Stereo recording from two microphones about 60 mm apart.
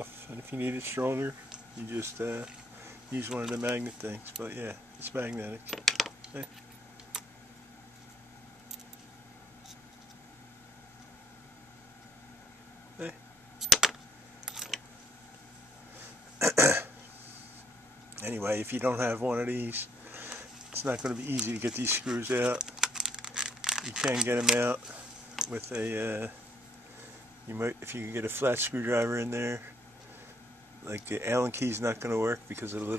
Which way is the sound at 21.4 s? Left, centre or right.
Right.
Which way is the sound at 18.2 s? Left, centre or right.
Right.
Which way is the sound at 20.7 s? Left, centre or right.
Right.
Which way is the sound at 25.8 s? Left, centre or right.
Right.